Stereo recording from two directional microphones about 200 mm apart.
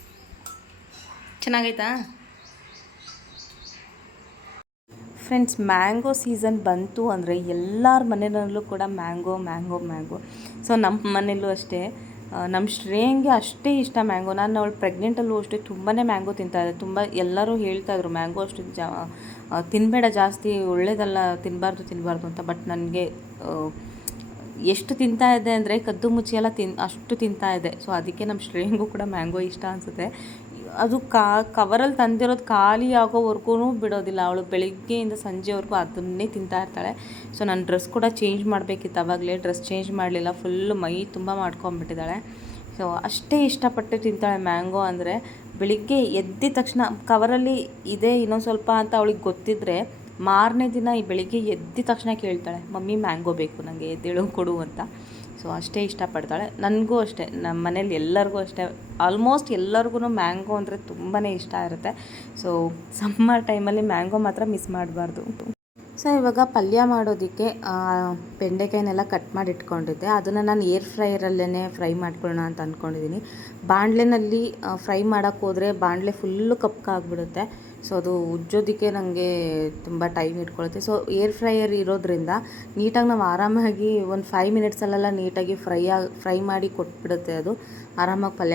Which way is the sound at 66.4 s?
20° left (ahead or behind).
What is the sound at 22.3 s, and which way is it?
A woman's voice, 5° left (ahead or behind).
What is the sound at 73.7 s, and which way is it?
A woman's voice, 15° left (ahead or behind).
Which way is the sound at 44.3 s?
5° left (ahead or behind).